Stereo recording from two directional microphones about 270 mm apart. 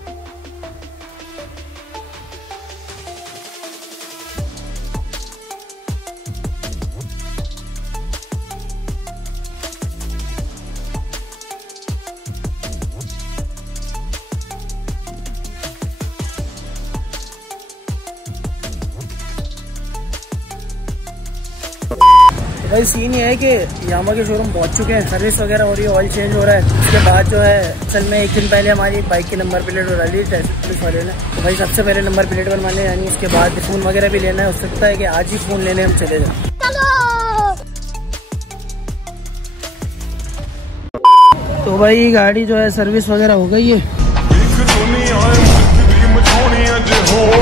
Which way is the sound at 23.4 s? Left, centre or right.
Centre.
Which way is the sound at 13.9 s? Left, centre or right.
Centre.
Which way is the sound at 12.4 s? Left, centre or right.
Centre.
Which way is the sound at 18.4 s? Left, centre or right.
Centre.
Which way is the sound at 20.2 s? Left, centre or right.
Centre.